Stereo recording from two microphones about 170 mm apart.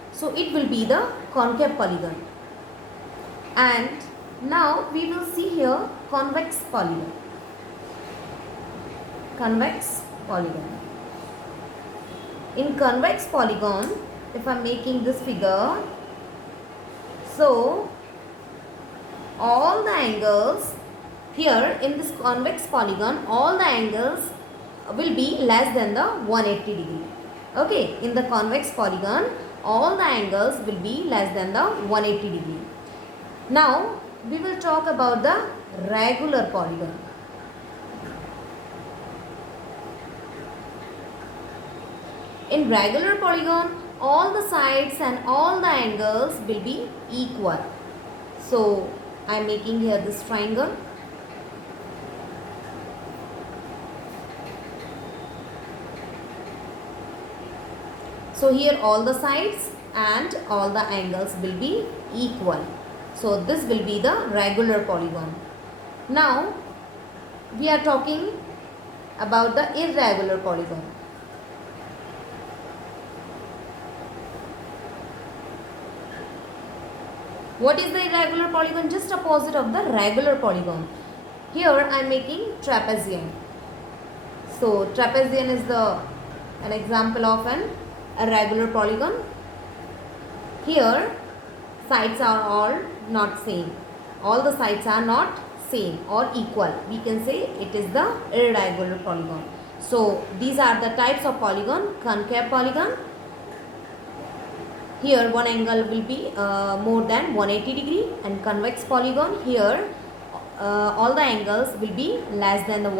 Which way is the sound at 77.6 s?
25° right (ahead or behind).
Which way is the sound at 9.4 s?
20° right (ahead or behind).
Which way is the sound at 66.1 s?
25° right (ahead or behind).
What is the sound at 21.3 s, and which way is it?
A woman's voice, 30° right (ahead or behind).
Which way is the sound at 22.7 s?
25° right (ahead or behind).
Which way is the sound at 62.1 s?
25° right (ahead or behind).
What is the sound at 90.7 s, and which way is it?
A woman's voice, 25° right (ahead or behind).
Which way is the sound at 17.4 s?
20° right (ahead or behind).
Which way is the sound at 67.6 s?
25° right (ahead or behind).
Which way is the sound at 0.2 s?
25° right (ahead or behind).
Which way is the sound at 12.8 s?
20° right (ahead or behind).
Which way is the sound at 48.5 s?
25° right (ahead or behind).